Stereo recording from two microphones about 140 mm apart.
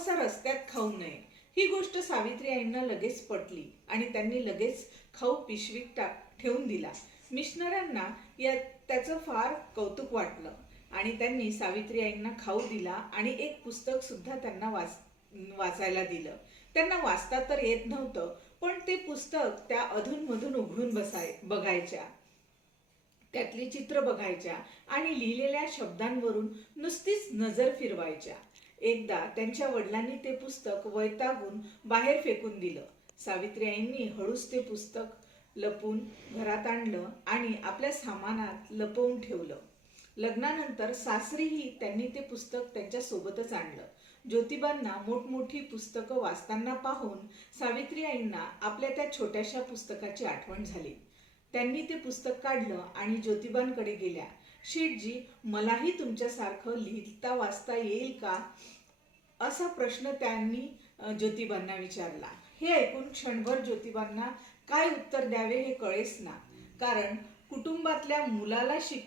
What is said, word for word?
रस्त्यात खाऊ नये. ही गोष्ट सावित्री आईंना लगेच पटली आणि त्यांनी लगेच खाऊ पिशवीत टाक ठेवून दिला. मिशनऱ्यांना या त्याचं फार कौतुक वाटलं आणि त्यांनी सावित्री आईंना खाऊ दिला आणि एक पुस्तक सुद्धा त्यांना वाच वाचायला दिलं. त्यांना वाचता तर येत नव्हतं, पण ते पुस्तक त्या अधूनमधून उघडून बसाय बघायच्या, त्यातली चित्र बघायच्या आणि लिहिलेल्या शब्दांवरून नुसतीच नजर फिरवायच्या. एकदा त्यांच्या वडिलांनी ते पुस्तक वैतागून बाहेर फेकून दिलं. सावित्री आईंनी हळूच ते पुस्तक लपून घरात आणलं आणि आपल्या सामानात लपवून ठेवलं. लग्नानंतर सासरीही त्यांनी ते पुस्तक त्यांच्या सोबतच आणलं. ज्योतिबांना मोठमोठी पुस्तकं वाचताना पाहून सावित्री आईंना आपल्या त्या छोट्याशा पुस्तकाची आठवण झाली. त्यांनी ते पुस्तक काढलं आणि ज्योतिबांकडे गेल्या. शेठजी, मलाही तुमच्यासारखं लिहिता वाचता येईल का, असा प्रश्न त्यांनी ज्योतिबांना विचारला. हे ऐकून क्षणभर ज्योतिबांना काय उत्तर द्यावे हे कळेच ना, कारण कुटुंबातल्या मुलाला शिक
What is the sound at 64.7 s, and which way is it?
A woman's voice, 30° left (ahead or behind).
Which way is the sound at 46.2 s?
35° left (ahead or behind).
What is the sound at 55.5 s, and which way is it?
A woman's voice, 35° left (ahead or behind).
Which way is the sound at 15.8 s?
35° left (ahead or behind).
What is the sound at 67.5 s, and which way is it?
A woman's voice, 30° left (ahead or behind).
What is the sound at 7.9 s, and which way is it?
A woman's voice, 35° left (ahead or behind).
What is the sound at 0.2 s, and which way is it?
A woman's voice, 40° left (ahead or behind).